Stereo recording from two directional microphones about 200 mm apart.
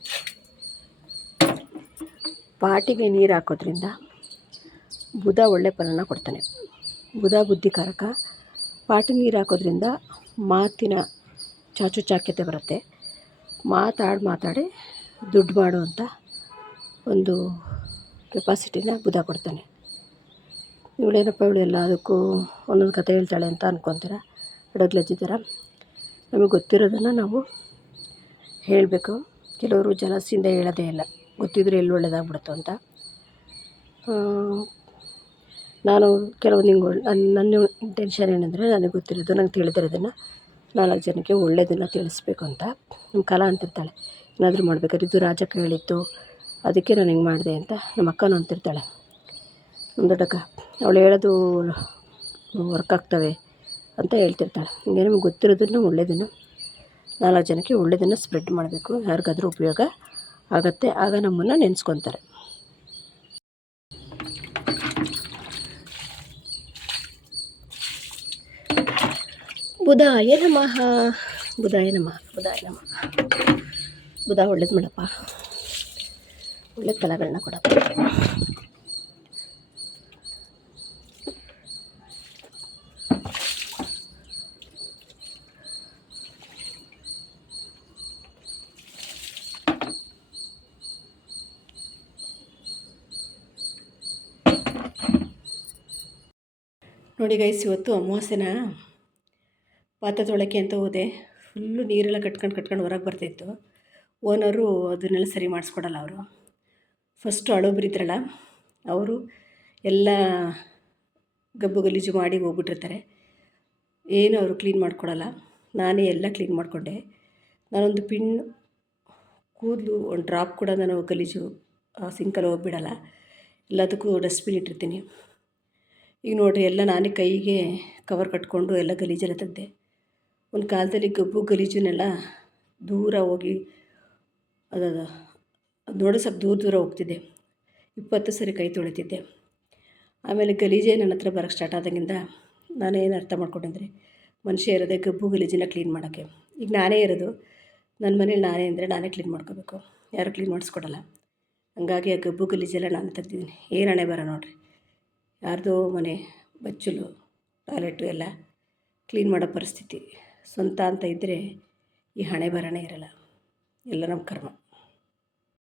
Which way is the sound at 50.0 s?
15° right (ahead or behind).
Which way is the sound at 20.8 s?
30° right (ahead or behind).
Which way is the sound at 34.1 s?
10° right (ahead or behind).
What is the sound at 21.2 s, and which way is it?
Speech, 20° right (ahead or behind).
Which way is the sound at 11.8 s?
15° right (ahead or behind).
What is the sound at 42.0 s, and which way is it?
Speech, 35° right (ahead or behind).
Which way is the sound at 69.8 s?
30° right (ahead or behind).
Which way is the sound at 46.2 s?
15° right (ahead or behind).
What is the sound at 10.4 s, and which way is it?
Speech, 30° right (ahead or behind).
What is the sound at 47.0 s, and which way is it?
Speech, 20° right (ahead or behind).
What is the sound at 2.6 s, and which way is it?
Speech, 10° right (ahead or behind).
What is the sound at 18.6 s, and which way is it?
Speech, 35° right (ahead or behind).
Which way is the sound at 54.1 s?
30° right (ahead or behind).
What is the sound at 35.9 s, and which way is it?
Speech, 10° right (ahead or behind).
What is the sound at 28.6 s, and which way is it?
Speech, 10° right (ahead or behind).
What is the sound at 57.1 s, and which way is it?
Speech, 10° right (ahead or behind).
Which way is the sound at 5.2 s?
10° right (ahead or behind).